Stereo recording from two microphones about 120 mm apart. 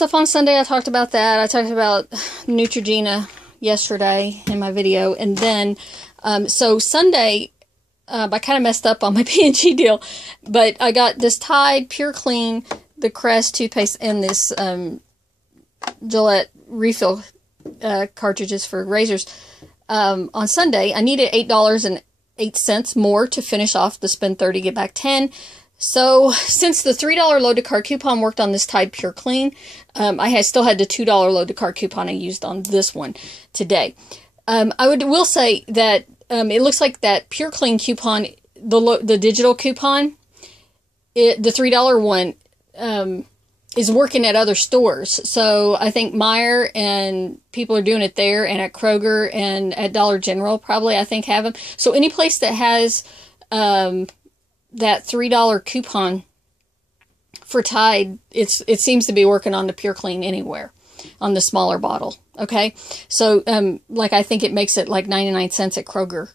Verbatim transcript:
Stuff on Sunday, I talked about that. I talked about Neutrogena yesterday in my video. And then, um, so Sunday, uh, I kind of messed up on my P and G deal. But I got this Tide Pure Clean, the Crest toothpaste, and this um, Gillette refill uh, cartridges for razors. Um, on Sunday, I needed eight dollars and eight cents more to finish off the spend thirty, get back ten. So, since the three dollar load to card coupon worked on this Tide Pure Clean, um, I had, still had the two dollar load to card coupon I used on this one today. Um, I would will say that um, it looks like that Pure Clean coupon, the lo the digital coupon, it, the three dollar one, um, is working at other stores. So I think Meijer and people are doing it there, and at Kroger and at Dollar General probably, I think, have them. So any place that has um, that three dollar coupon for Tide, it's it seems to be working on the Pure Clean anywhere on the smaller bottle. Okay, so um, like I think it makes it like ninety-nine cents at Kroger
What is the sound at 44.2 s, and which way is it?
Speech, 5° right (ahead or behind).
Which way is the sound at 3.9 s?
20° right (ahead or behind).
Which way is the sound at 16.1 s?
Centre (ahead or behind).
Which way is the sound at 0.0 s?
5° right (ahead or behind).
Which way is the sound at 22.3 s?
5° right (ahead or behind).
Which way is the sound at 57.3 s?
10° right (ahead or behind).